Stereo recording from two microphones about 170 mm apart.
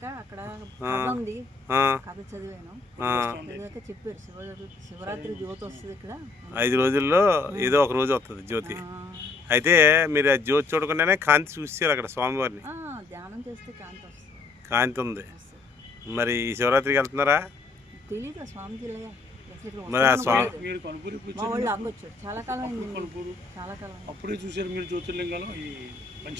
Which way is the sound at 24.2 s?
85° right.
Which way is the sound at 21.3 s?
25° right (ahead or behind).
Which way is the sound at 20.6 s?
70° right (ahead or behind).